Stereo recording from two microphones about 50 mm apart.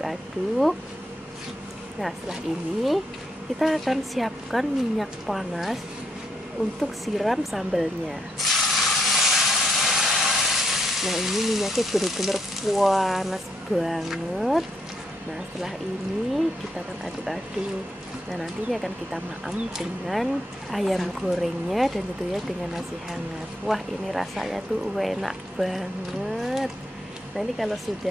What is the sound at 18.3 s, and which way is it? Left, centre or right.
Speech, centre.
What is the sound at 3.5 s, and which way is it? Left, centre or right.
Speech, centre.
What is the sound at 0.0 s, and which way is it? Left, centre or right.
Speech, centre.